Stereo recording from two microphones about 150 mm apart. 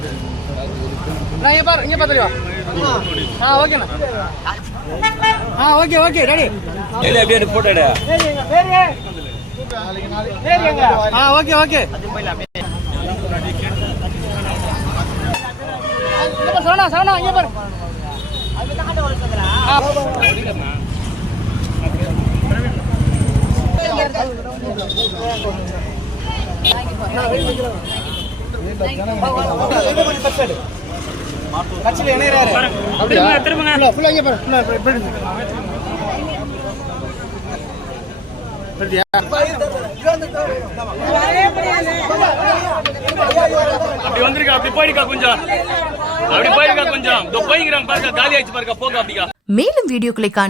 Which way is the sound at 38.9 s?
35° left (ahead or behind).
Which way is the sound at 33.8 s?
65° left (ahead or behind).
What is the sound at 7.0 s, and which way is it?
Speech, 90° right.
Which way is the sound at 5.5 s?
25° left (ahead or behind).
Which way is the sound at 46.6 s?
5° right (ahead or behind).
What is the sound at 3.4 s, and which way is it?
Speech, 30° left (ahead or behind).